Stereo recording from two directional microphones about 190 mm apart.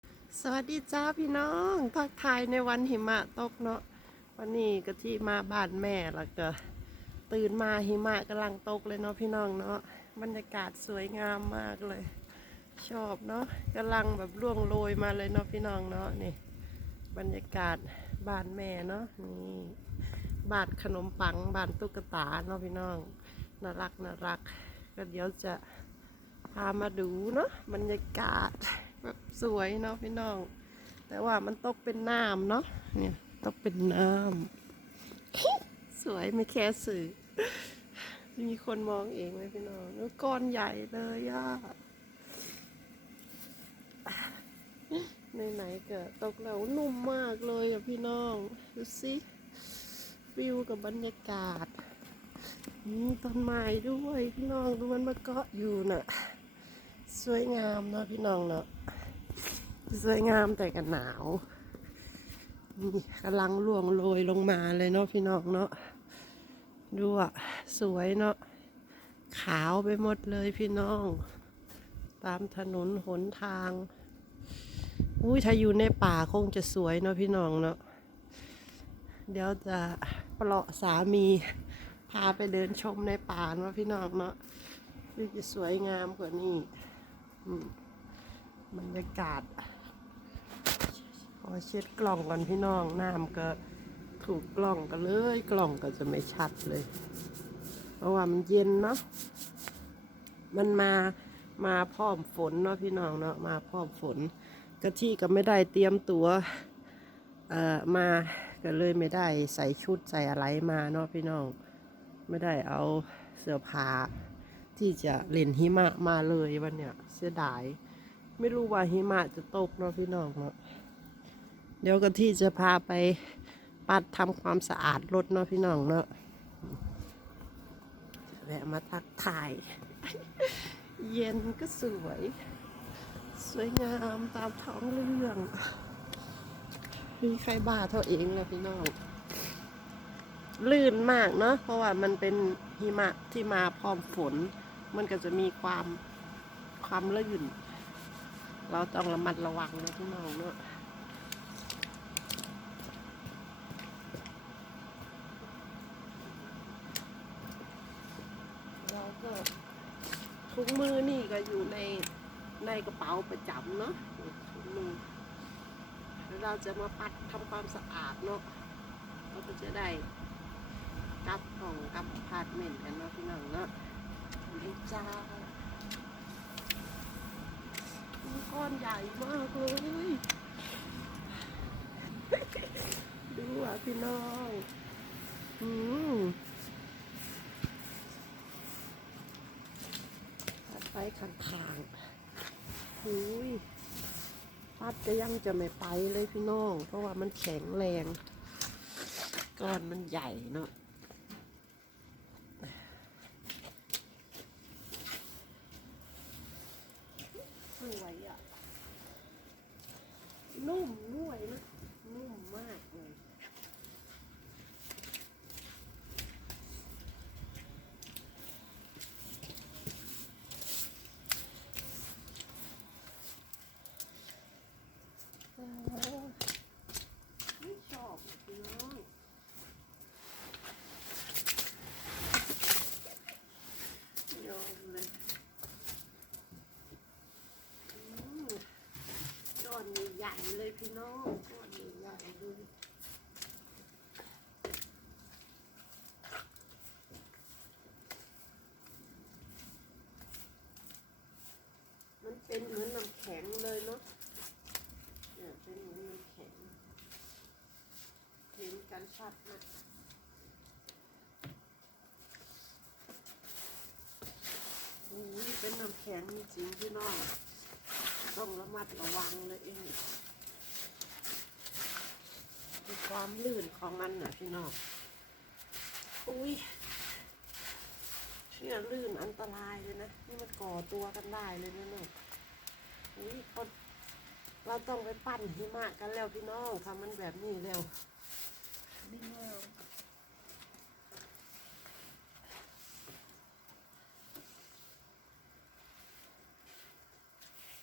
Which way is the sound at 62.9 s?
15° right (ahead or behind).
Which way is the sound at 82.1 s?
30° right (ahead or behind).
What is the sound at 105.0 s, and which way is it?
Speech, 25° right (ahead or behind).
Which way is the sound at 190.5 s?
5° right (ahead or behind).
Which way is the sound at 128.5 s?
15° right (ahead or behind).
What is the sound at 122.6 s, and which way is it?
A woman's voice, 10° right (ahead or behind).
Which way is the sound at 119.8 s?
20° right (ahead or behind).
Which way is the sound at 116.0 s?
20° right (ahead or behind).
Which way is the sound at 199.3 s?
5° right (ahead or behind).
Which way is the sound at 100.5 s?
15° right (ahead or behind).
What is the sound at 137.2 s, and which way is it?
Speech, 30° right (ahead or behind).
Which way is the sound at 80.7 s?
30° right (ahead or behind).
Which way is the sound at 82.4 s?
15° right (ahead or behind).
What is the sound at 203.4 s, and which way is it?
Typewriter, 35° right (ahead or behind).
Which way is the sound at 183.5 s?
10° right (ahead or behind).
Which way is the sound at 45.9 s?
15° right (ahead or behind).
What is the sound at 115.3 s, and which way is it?
Speech, 60° right (ahead or behind).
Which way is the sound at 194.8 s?
15° right (ahead or behind).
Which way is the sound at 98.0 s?
20° right (ahead or behind).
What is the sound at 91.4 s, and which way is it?
Speech, 15° right (ahead or behind).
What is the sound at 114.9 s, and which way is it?
Speech, 35° right (ahead or behind).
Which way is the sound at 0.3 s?
5° right (ahead or behind).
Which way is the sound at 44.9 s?
15° right (ahead or behind).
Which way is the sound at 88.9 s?
10° right (ahead or behind).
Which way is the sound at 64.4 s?
60° right (ahead or behind).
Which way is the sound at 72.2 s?
5° left (ahead or behind).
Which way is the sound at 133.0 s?
Centre (ahead or behind).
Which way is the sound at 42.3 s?
10° right (ahead or behind).